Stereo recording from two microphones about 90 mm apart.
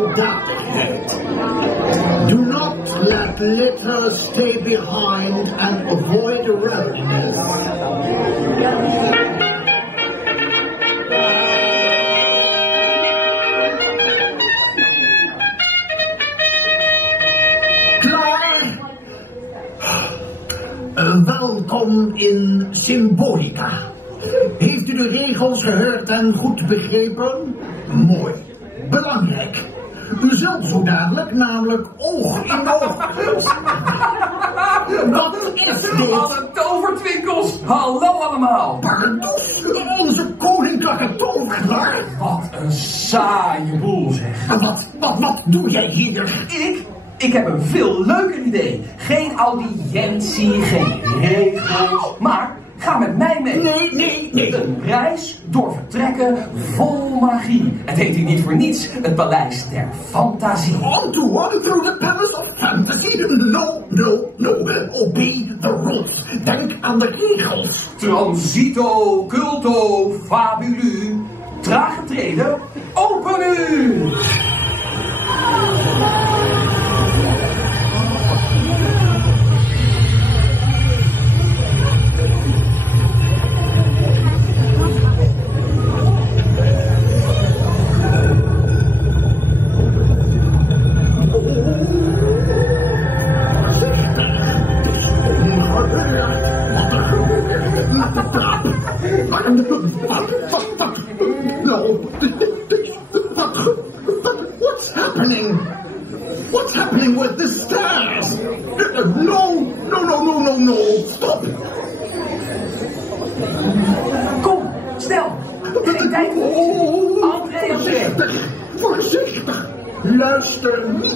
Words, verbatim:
that head. Do not let litter stay behind and avoid roadiness. Welkom in Symbolica. Heeft u de regels gehoord en goed begrepen? Mooi. Belangrijk. U zult zo dadelijk namelijk oog in oog. Wat is dit? Wat een tovertwinkels. Hallo allemaal. Pardos, onze koninklijke tovenaar. Wat een saaie boel zeg. Wat, wat, wat doe jij hier? Ik? Ik heb een veel leuker idee. Geen audiëntie, geen regels, maar ga met mij mee. Nee, nee, nee. Een reis door vertrekken vol magie. Het heet hier niet voor niets het Paleis der Fantasie. On to one through the Palace of Fantasy. No, no, no. Obey the rules. Denk aan de regels. Transito, culto, fabulu. Trage treden, open u. What's happening? What's happening with the stairs? No, no, no, no, no, no. Stop. Kom, snel. Geen tijd. Voorzichtig. Voorzichtig. Luister niet.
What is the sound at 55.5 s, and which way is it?
Speech, 10° right (ahead or behind).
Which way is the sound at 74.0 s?
20° left (ahead or behind).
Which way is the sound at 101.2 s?
20° left (ahead or behind).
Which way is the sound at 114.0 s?
25° right (ahead or behind).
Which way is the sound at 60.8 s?
20° left (ahead or behind).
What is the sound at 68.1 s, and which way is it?
Speech, 5° right (ahead or behind).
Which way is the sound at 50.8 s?
25° right (ahead or behind).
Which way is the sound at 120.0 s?
20° left (ahead or behind).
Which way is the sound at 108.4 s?
20° left (ahead or behind).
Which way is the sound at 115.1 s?
Centre (ahead or behind).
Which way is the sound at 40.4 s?
20° left (ahead or behind).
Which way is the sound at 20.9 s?
20° left (ahead or behind).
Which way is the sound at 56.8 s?
25° left (ahead or behind).